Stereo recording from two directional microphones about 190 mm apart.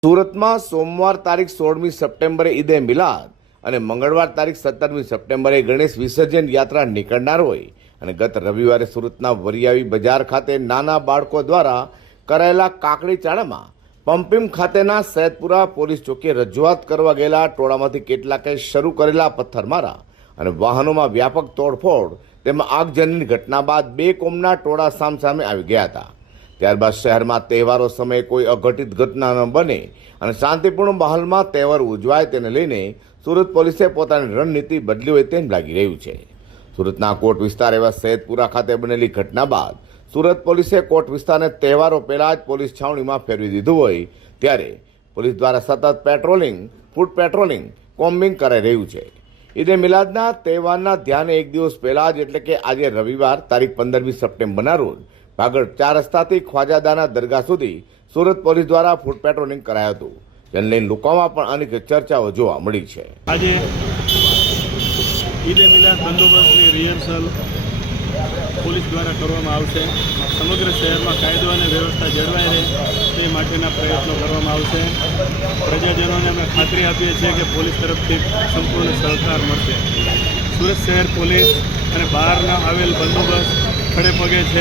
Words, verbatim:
સુરતમાં સોમવાર તારીખ સોળમી સપ્ટેમ્બરે ઈદે મિલાદ અને મંગળવાર તારીખ સત્તરમી સપ્ટેમ્બરે ગણેશ વિસર્જન યાત્રા નીકળનાર હોય અને ગત રવિવારે સુરતના વરિયાવી બજાર ખાતે નાના બાળકો દ્વારા કરાયેલા કાકડી ચાળામાં પંપિંગ ખાતેના સૈદપુરા પોલીસ ચોકીએ રજૂઆત કરવા ગયેલા ટોળામાંથી કેટલાકે શરૂ કરેલા પથ્થરમારા અને વાહનોમાં વ્યાપક તોડફોડ તેમાં આગજનીની ઘટના બાદ બે કોમના ટોળા સામસામે આવી ગયા હતા. ત્યારબાદ શહેરમાં તહેવારો સમયે કોઈ અઘટિત ઘટના ન બને અને શાંતિપૂર્ણ માહોલમાં તહેવાર ઉજવાય તેને લઈને સુરત પોલીસે પોતાની રણનીતિ બદલી હોય તેમ લાગી રહ્યું છે. સુરતના કોટ વિસ્તાર એવા સૈદપુરા ખાતે બનેલી ઘટના બાદ સુરત પોલીસે કોટ વિસ્તારને તહેવારો પહેલા જ પોલીસ છાવણીમાં ફેરવી દીધું હોય ત્યારે પોલીસ દ્વારા સતત પેટ્રોલિંગ ફૂટ પેટ્રોલિંગ કોમ્બિંગ કરાઈ રહ્યું છે. ઈદે મિલાદના તહેવારના ધ્યાને એક દિવસ પહેલા જ એટલે કે આજે રવિવાર તારીખ પંદરમી સપ્ટેમ્બરના રોજ ભાગળ ચાર રસ્તાથી ખ્વાજાદાના દરગાહ સુધી સુરત પોલીસ દ્વારા ફૂટ પેટ્રોલિંગ કરાયું હતું, જેને લઈને લોકોમાં પણ અનેક ચર્ચાઓ જોવા મળી છે. આજે ઈદે મિલાદ બંદોબસ્તની રિહર્સલ પોલીસ દ્વારા કરવામાં આવશે. સમગ્ર શહેરમાં કાયદો અને વ્યવસ્થા જળવાઈ રહે તે માટેના પ્રયત્નો કરવામાં આવશે. પ્રજાજનોને અમે ખાતરી આપીએ છીએ કે પોલીસ તરફથી સંપૂર્ણ સહકાર મળશે. સુરત શહેર પોલીસ અને બહારના આવેલ બંદોબસ્ત ખડે પગે છે.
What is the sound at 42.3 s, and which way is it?
Speech, 25° right (ahead or behind).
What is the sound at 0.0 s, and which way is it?
A man's voice, 15° right (ahead or behind).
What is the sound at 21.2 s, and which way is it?
A man's voice, 25° right (ahead or behind).